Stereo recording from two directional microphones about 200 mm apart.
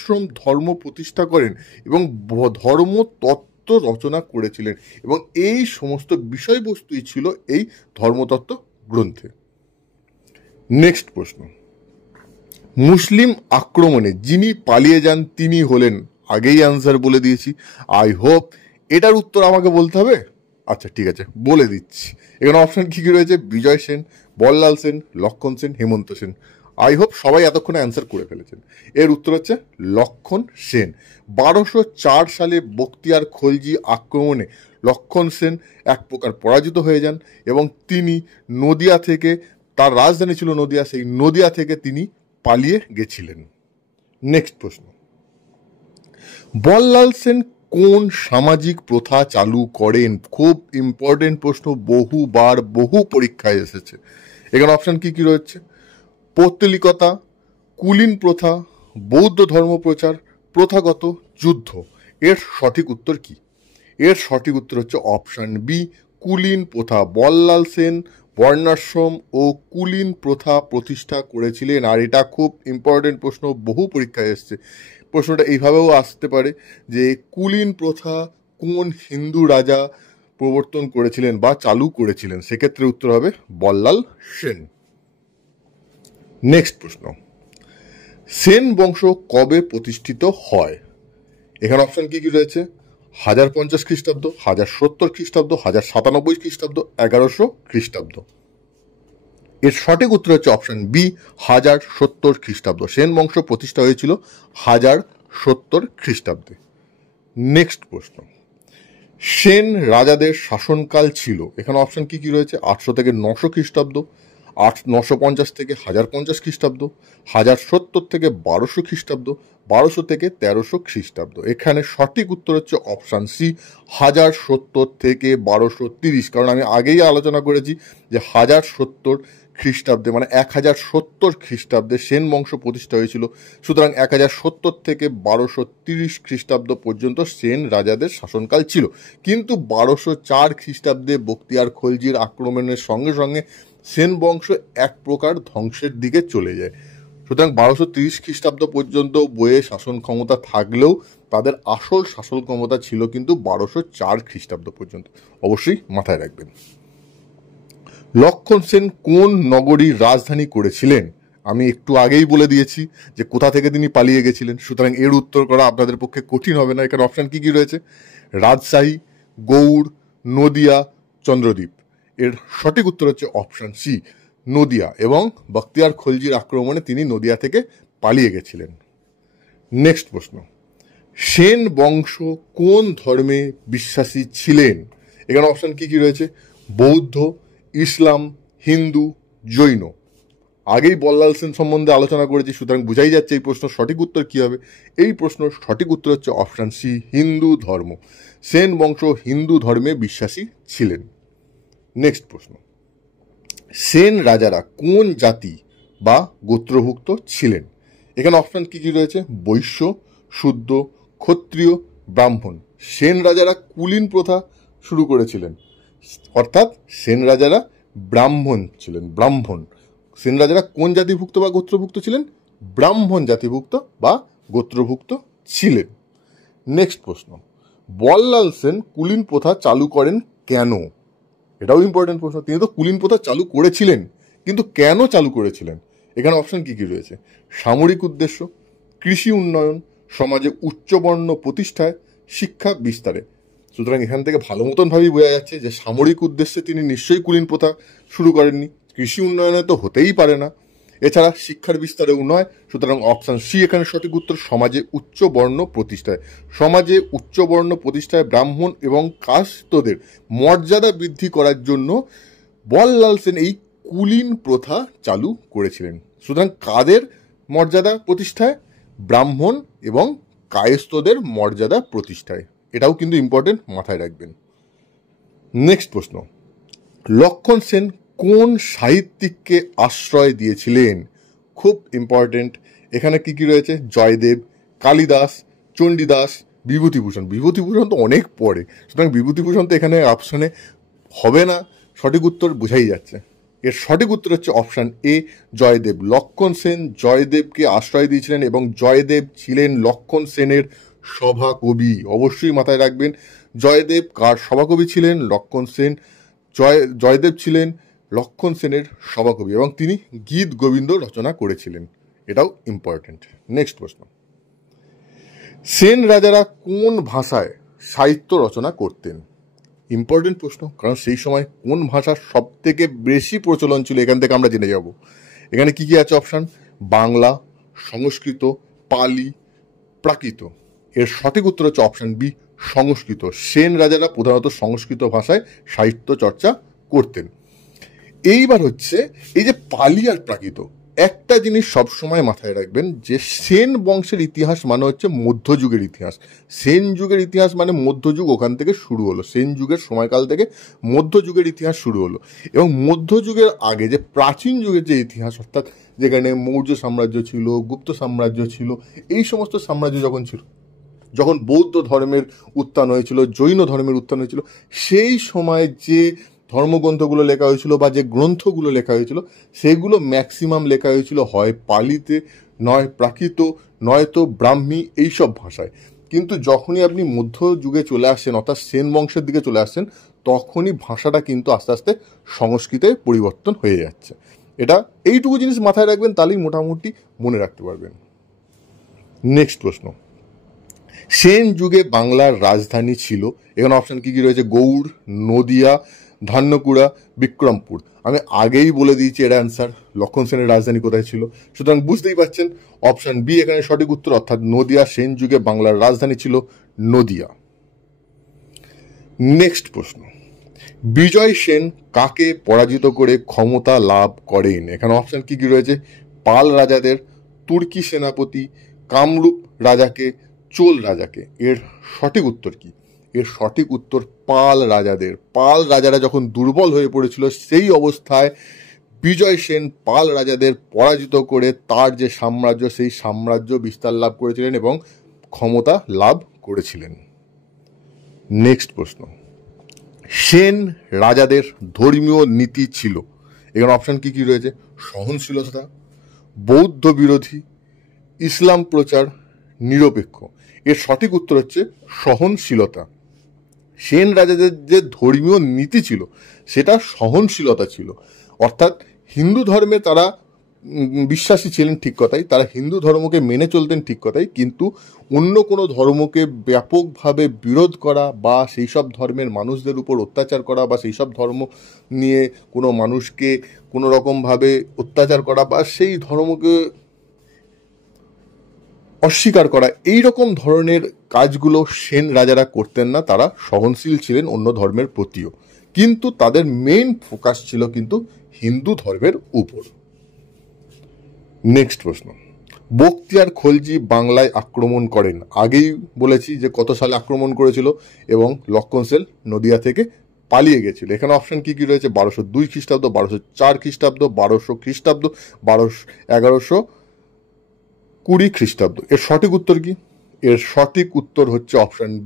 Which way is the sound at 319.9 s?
40° left (ahead or behind).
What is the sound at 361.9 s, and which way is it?
Speech, 20° left (ahead or behind).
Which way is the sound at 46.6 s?
45° left (ahead or behind).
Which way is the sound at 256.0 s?
40° left (ahead or behind).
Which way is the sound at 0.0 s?
45° left (ahead or behind).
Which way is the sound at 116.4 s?
40° left (ahead or behind).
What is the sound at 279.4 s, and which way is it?
Speech, 35° left (ahead or behind).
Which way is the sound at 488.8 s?
35° left (ahead or behind).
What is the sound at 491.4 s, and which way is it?
A man's voice, 35° left (ahead or behind).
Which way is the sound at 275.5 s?
35° left (ahead or behind).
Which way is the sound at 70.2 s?
45° left (ahead or behind).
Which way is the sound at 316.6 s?
20° left (ahead or behind).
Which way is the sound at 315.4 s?
40° left (ahead or behind).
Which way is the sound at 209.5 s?
35° left (ahead or behind).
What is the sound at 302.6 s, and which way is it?
Speech, 35° left (ahead or behind).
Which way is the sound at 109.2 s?
35° left (ahead or behind).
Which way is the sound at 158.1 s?
40° left (ahead or behind).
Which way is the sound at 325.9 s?
40° left (ahead or behind).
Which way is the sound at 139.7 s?
35° left (ahead or behind).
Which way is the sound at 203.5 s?
40° left (ahead or behind).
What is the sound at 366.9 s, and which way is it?
Speech, 15° left (ahead or behind).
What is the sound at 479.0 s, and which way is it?
Speech, 35° left (ahead or behind).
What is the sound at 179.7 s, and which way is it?
A man's voice, 40° left (ahead or behind).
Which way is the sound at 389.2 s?
35° left (ahead or behind).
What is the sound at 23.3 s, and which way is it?
A man's voice, 45° left (ahead or behind).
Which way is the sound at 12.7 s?
40° left (ahead or behind).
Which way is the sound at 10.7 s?
40° left (ahead or behind).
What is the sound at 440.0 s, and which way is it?
Speech, 40° left (ahead or behind).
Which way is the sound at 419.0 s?
35° left (ahead or behind).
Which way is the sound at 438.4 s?
40° left (ahead or behind).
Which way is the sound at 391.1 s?
40° left (ahead or behind).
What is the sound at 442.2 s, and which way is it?
A man's voice, 45° left (ahead or behind).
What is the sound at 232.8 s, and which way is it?
A man's voice, 30° left (ahead or behind).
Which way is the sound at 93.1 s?
40° left (ahead or behind).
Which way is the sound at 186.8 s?
40° left (ahead or behind).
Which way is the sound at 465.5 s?
30° left (ahead or behind).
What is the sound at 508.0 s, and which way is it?
A man's voice, 40° left (ahead or behind).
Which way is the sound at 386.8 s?
25° left (ahead or behind).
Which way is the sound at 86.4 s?
40° left (ahead or behind).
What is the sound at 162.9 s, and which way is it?
A man's voice, 40° left (ahead or behind).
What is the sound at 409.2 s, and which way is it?
Speech, 40° left (ahead or behind).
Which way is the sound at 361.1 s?
40° left (ahead or behind).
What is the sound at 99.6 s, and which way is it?
Speech, 50° left (ahead or behind).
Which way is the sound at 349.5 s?
25° left (ahead or behind).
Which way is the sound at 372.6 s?
35° left (ahead or behind).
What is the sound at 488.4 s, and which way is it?
Speech, 35° left (ahead or behind).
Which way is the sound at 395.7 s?
35° left (ahead or behind).